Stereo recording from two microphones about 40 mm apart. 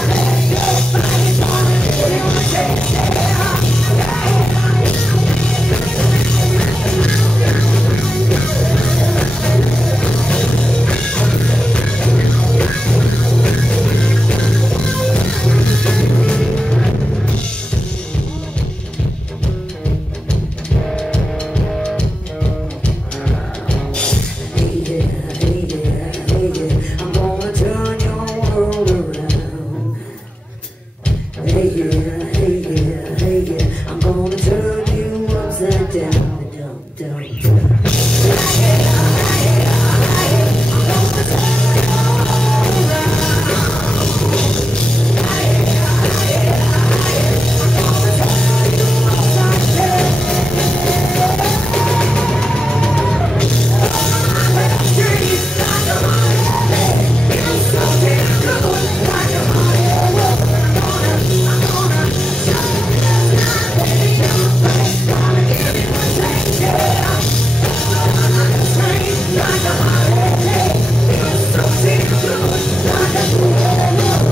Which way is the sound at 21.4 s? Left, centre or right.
Centre.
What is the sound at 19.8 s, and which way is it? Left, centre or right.
Music, left.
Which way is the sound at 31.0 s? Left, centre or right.
Left.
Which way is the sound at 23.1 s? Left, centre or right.
Left.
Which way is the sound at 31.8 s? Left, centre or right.
Left.